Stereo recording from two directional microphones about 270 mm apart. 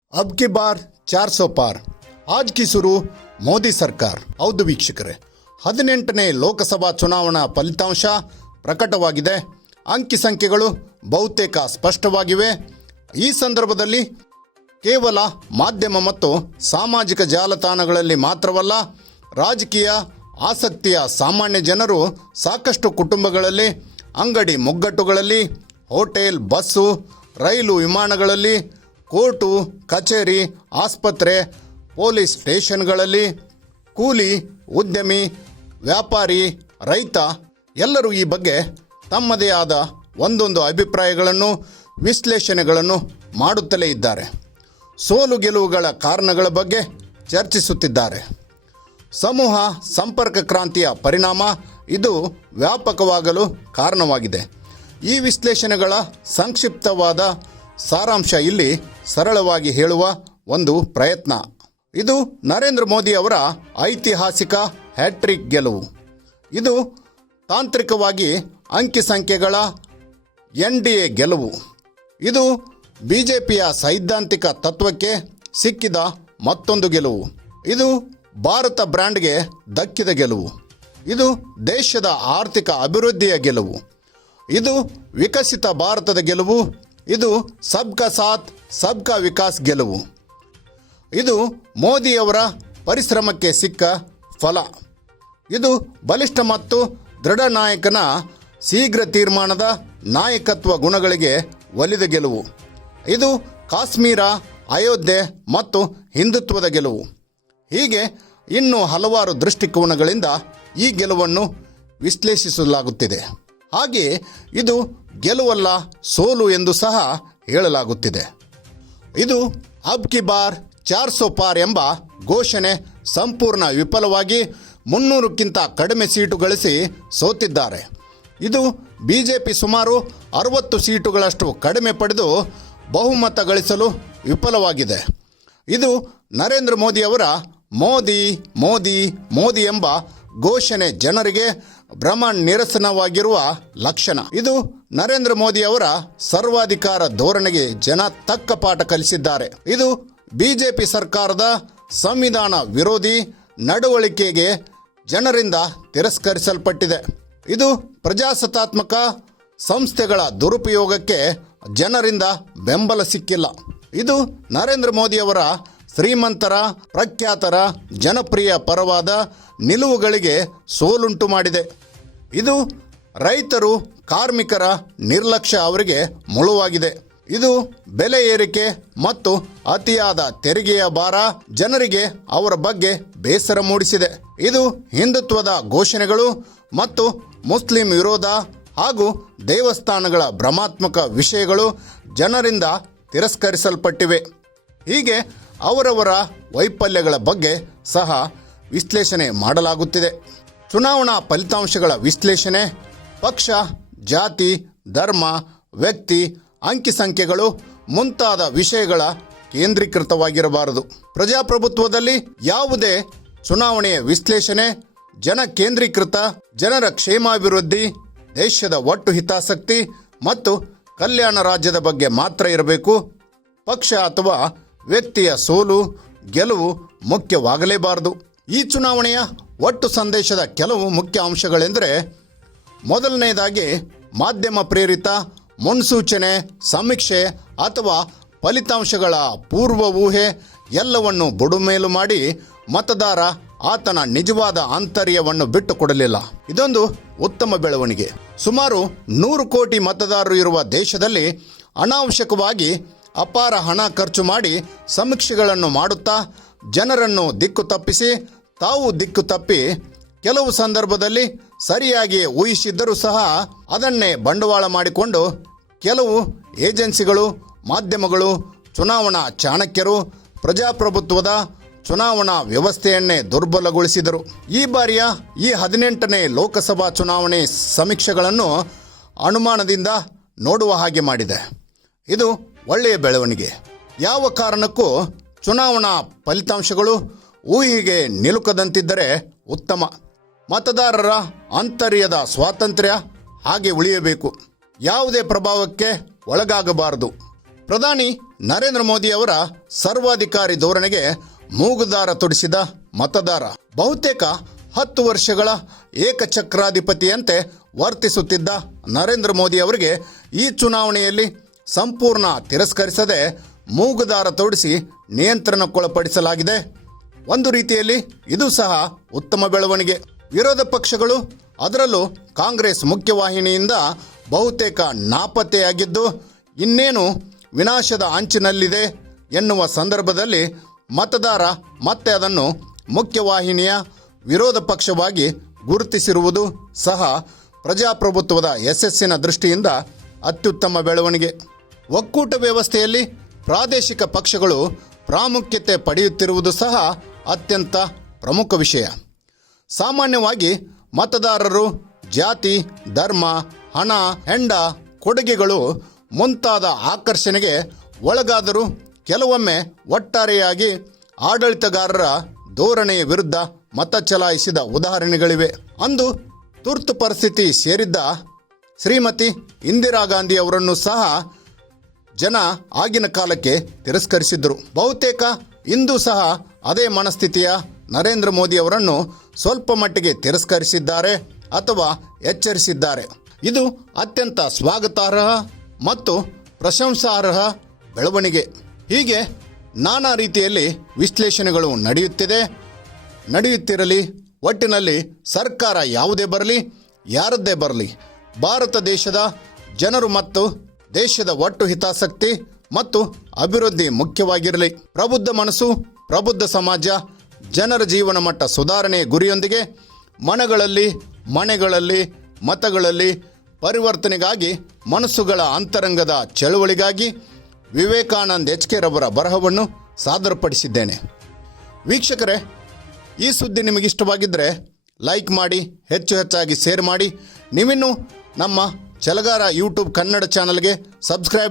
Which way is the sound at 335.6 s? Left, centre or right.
Centre.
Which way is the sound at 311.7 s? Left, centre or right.
Centre.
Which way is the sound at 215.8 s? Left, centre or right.
Centre.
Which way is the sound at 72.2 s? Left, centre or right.
Centre.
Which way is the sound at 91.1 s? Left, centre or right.
Centre.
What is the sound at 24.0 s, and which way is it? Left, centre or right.
Speech, centre.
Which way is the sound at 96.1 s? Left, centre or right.
Centre.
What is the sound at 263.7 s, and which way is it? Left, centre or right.
A man's voice, centre.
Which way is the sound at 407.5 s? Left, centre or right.
Centre.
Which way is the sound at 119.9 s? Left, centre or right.
Centre.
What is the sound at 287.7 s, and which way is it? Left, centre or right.
Speech, centre.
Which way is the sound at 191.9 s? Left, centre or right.
Centre.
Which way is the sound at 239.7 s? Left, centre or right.
Centre.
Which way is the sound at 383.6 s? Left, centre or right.
Centre.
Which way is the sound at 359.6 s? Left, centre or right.
Centre.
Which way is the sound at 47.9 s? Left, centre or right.
Centre.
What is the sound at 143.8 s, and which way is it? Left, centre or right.
Speech, centre.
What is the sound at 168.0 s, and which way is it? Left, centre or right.
Speech, centre.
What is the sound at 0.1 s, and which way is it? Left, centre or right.
A man's voice, centre.